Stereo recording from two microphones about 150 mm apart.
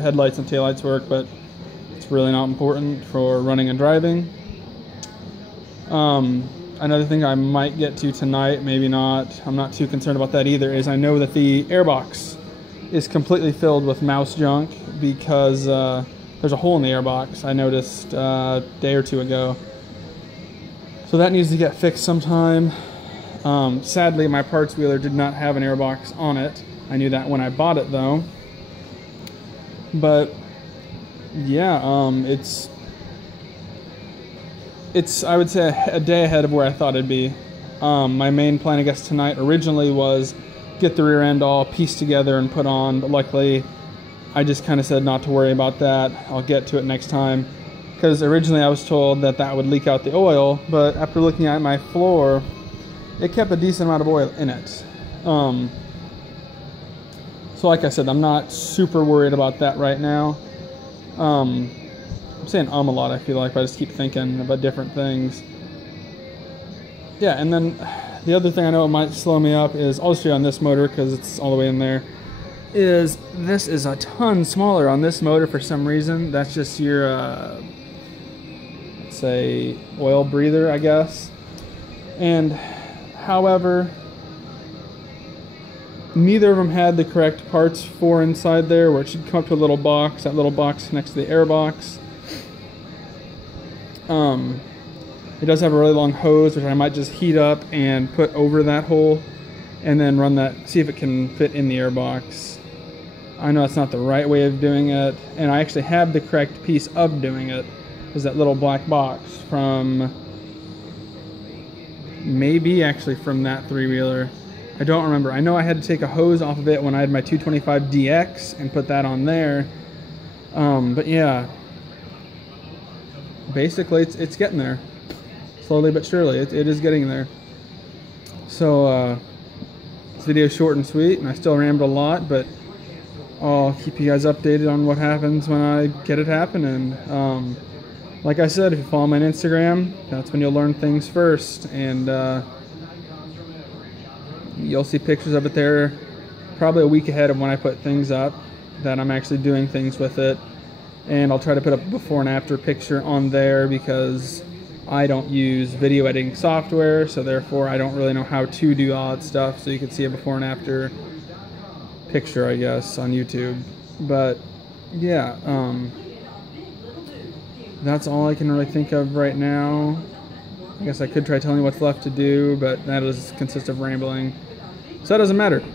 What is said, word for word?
Headlights and taillights work, but it's really not important for running and driving. Um, another thing I might get to tonight, maybe not, I'm not too concerned about that either, is I know that the airbox is completely filled with mouse junk because uh, there's a hole in the airbox I noticed uh, a day or two ago. So that needs to get fixed sometime. Um, sadly, my parts wheeler did not have an airbox on it. I knew that when I bought it though. But yeah, um, it's, it's I would say a day ahead of where I thought it'd be. Um, my main plan, I guess, tonight originally was get the rear end all pieced together and put on, but luckily I just kind of said not to worry about that. I'll get to it next time. Because originally I was told that that would leak out the oil, but after looking at my floor, it kept a decent amount of oil in it. Um, so like I said, I'm not super worried about that right now. Um, I'm saying um a lot, I feel like, but I just keep thinking about different things. Yeah, and then the other thing I know it might slow me up is, I'll just show you on this motor because it's all the way in there, is this is a ton smaller on this motor for some reason. That's just your, uh, let's say, oil breather, I guess. And however, neither of them had the correct parts for inside there, where it should come up to a little box, that little box next to the air box. Um, it does have a really long hose, which I might just heat up and put over that hole, and then run that, see if it can fit in the air box. I know that's not the right way of doing it, and I actually have the correct piece of doing it, is that little black box from, maybe actually from that three-wheeler. I don't remember. I know I had to take a hose off of it when I had my two twenty-five D X and put that on there. Um, but yeah, basically it's, it's getting there. Slowly but surely, it, it is getting there. So uh, this video is short and sweet, and I still rambled a lot, but I'll keep you guys updated on what happens when I get it happening. Um, like I said, if you follow me on Instagram, that's when you'll learn things first, and uh, you'll see pictures of it there probably a week ahead of when I put things up, that I'm actually doing things with it. And I'll try to put a before and after picture on there because I don't use video editing software, so therefore I don't really know how to do all that stuff, so you can see a before and after picture, I guess, on YouTube. But yeah, um, that's all I can really think of right now. I guess I could try telling you what's left to do, but that is consist of rambling, so that doesn't matter.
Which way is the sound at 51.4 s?
15° left (ahead or behind).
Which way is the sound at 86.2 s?
15° left (ahead or behind).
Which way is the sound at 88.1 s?
15° left (ahead or behind).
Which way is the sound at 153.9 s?
15° left (ahead or behind).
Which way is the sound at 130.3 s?
15° left (ahead or behind).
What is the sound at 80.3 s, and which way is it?
Speech, 10° left (ahead or behind).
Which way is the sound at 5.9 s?
15° left (ahead or behind).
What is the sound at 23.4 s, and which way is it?
Speech, 25° left (ahead or behind).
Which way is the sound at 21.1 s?
25° left (ahead or behind).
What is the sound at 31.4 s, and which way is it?
Speech, 25° left (ahead or behind).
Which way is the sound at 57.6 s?
25° left (ahead or behind).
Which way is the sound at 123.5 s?
20° left (ahead or behind).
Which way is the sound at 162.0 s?
20° left (ahead or behind).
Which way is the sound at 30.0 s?
20° left (ahead or behind).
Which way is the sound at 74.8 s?
10° left (ahead or behind).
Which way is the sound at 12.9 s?
10° left (ahead or behind).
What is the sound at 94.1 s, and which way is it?
Speech, 20° left (ahead or behind).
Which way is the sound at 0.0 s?
15° left (ahead or behind).